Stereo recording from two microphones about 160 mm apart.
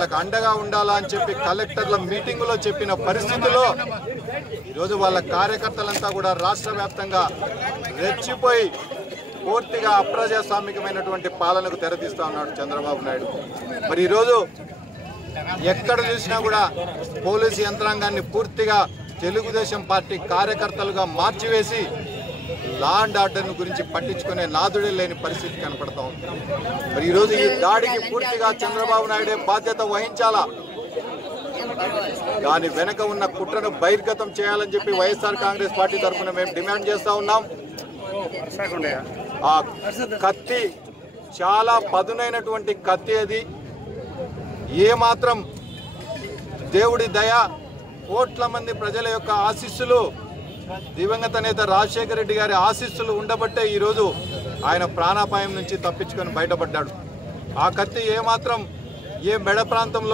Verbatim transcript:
అండగా ఉండాలని చెప్పి కలెక్టర్ల మీటింగులో చెప్పిన పరిస్థితుల్లో ఈరోజు వాళ్ళ కార్యకర్తలంతా కూడా రాష్ట్ర వ్యాప్తంగా రెచ్చిపోయి పూర్తిగా అప్రజాస్వామికమైనటువంటి పాలనకు తెరతీస్తా ఉన్నాడు చంద్రబాబు నాయుడు. మరి ఈరోజు ఎక్కడ చూసినా కూడా పోలీసు యంత్రాంగాన్ని పూర్తిగా తెలుగుదేశం పార్టీ కార్యకర్తలుగా మార్చివేసి లా అండ్ ఆర్డర్ గురించి పట్టించుకునే నాదుడే లేని పరిస్థితి కనపడతా ఉంది. మరి ఈరోజు ఈ దాడికి పూర్తిగా చంద్రబాబు నాయుడే బాధ్యత వహించాలా, దాని వెనక ఉన్న కుట్రను బహిర్గతం చేయాలని చెప్పి వైఎస్ఆర్ కాంగ్రెస్ పార్టీ తరఫున మేము డిమాండ్ చేస్తా ఉన్నాం. ఆ కత్తి చాలా పదునైనటువంటి కత్తి, అది ఏమాత్రం దేవుడి దయ, కోట్ల మంది ప్రజల యొక్క ఆశీస్సులు, దివంగత నేత రాజశేఖర రెడ్డి గారి ఆశీస్సులు ఉండబట్టే ఈరోజు ఆయన ప్రాణాపాయం నుంచి తప్పించుకొని బయటపడ్డాడు. ఆ కత్తి ఏమాత్రం ఏ మెడ ప్రాంతంలో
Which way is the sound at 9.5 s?
Centre (ahead or behind).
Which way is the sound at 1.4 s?
5° right (ahead or behind).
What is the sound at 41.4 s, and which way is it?
Speech, 15° right (ahead or behind).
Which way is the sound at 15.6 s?
5° right (ahead or behind).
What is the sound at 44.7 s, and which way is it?
Speech, 5° right (ahead or behind).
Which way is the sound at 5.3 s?
5° right (ahead or behind).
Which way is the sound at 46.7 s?
5° right (ahead or behind).